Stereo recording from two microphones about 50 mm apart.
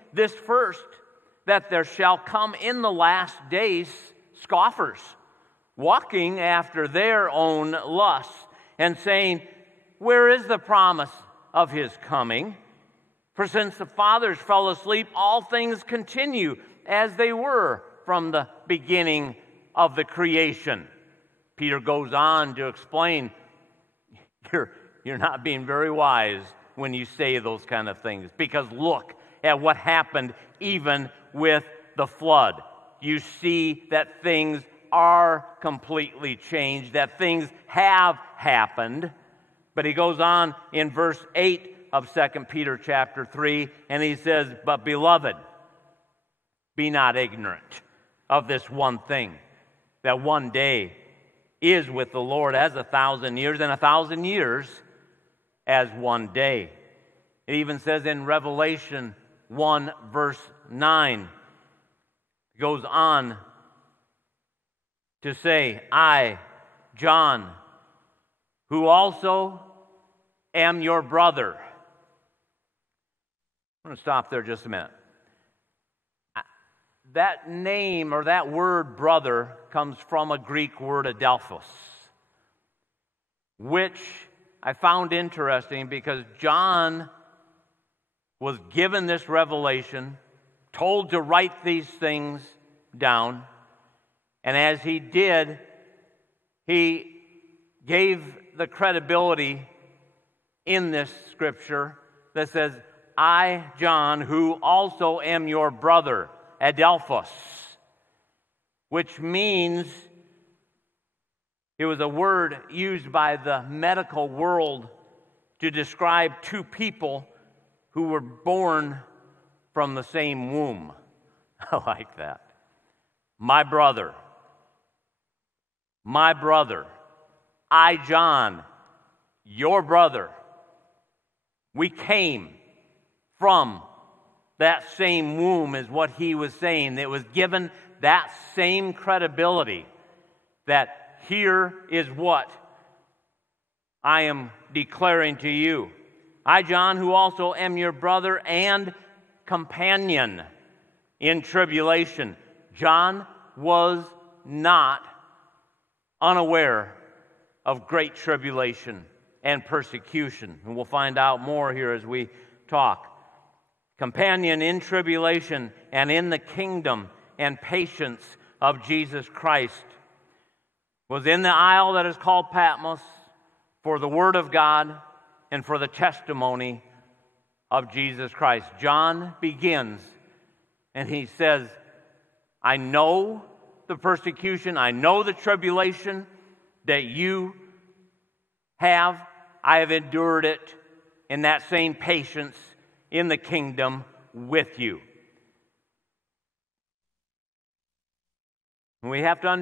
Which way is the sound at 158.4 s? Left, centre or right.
Right.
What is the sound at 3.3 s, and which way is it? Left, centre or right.
A man's voice, right.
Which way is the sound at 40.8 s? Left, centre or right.
Right.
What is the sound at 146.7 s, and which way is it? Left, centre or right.
A man's voice, right.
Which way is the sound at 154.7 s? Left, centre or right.
Right.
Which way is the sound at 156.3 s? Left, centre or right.
Right.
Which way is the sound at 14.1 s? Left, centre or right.
Right.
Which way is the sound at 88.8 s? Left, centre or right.
Right.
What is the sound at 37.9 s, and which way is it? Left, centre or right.
A man's voice, right.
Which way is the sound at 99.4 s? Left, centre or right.
Right.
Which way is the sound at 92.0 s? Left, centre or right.
Right.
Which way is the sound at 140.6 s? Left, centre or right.
Right.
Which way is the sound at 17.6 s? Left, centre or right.
Right.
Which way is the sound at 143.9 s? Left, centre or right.
Right.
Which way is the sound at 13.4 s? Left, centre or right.
Right.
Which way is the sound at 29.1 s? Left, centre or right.
Right.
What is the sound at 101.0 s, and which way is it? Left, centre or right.
A man's voice, right.